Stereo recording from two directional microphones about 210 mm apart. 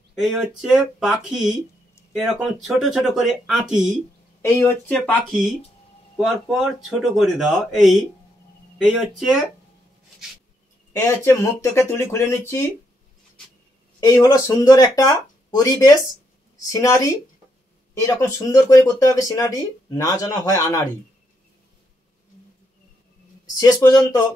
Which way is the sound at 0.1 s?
Centre (ahead or behind).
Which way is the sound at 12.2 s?
15° left (ahead or behind).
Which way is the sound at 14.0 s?
15° left (ahead or behind).